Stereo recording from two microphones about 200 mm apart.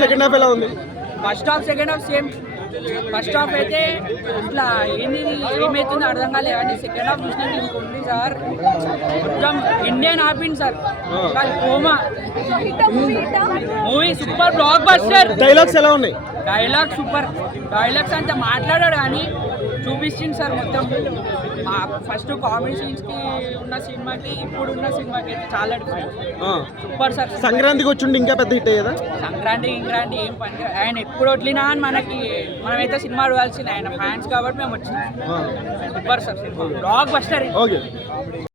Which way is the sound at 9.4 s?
10° left (ahead or behind).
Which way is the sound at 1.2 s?
10° left (ahead or behind).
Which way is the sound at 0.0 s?
35° left (ahead or behind).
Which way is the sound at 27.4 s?
30° left (ahead or behind).